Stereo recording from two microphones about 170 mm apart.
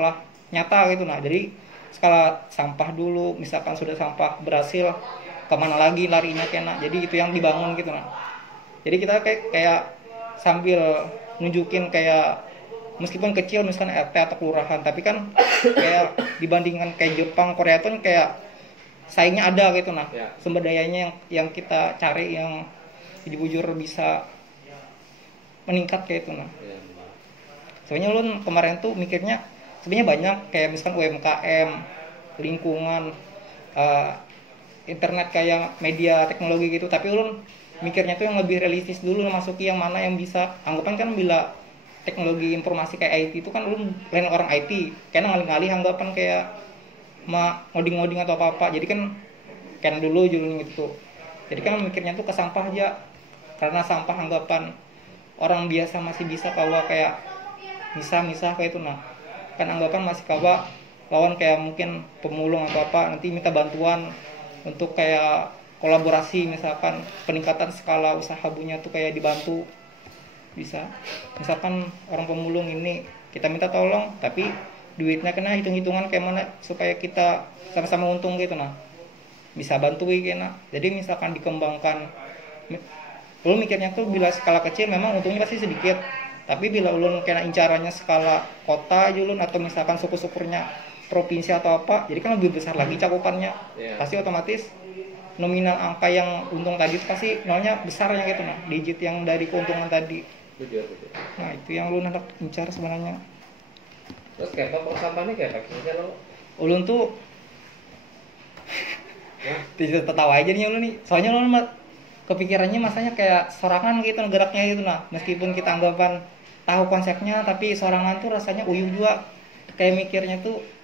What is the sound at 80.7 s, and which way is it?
A man's voice, 45° left (ahead or behind).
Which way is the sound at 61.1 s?
45° left (ahead or behind).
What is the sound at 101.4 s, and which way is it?
Speech, 50° left (ahead or behind).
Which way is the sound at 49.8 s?
45° left (ahead or behind).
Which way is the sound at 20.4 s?
40° left (ahead or behind).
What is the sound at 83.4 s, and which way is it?
A man's voice, 45° left (ahead or behind).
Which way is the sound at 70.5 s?
40° left (ahead or behind).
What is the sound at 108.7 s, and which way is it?
Speech, 45° left (ahead or behind).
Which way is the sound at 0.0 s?
45° left (ahead or behind).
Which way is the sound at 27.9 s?
45° left (ahead or behind).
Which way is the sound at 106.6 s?
45° left (ahead or behind).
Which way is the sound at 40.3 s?
45° left (ahead or behind).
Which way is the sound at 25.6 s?
45° left (ahead or behind).